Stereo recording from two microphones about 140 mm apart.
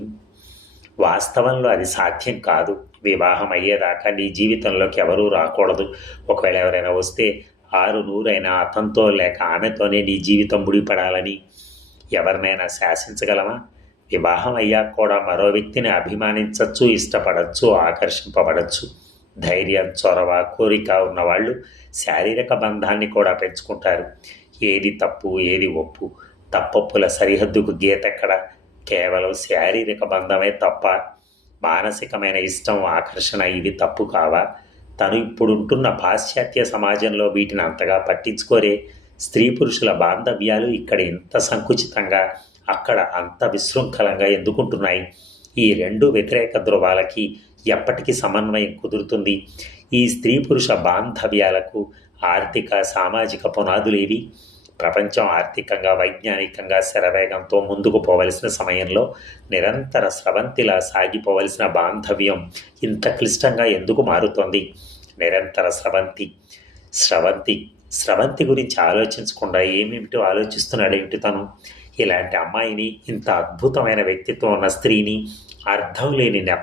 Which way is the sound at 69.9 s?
35° right (ahead or behind).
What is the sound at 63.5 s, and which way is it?
Speech, 50° right (ahead or behind).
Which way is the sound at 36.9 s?
45° right (ahead or behind).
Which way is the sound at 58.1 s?
40° right (ahead or behind).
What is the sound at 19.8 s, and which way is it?
Speech, 30° right (ahead or behind).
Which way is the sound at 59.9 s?
30° right (ahead or behind).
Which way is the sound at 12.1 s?
30° right (ahead or behind).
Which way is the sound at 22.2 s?
45° right (ahead or behind).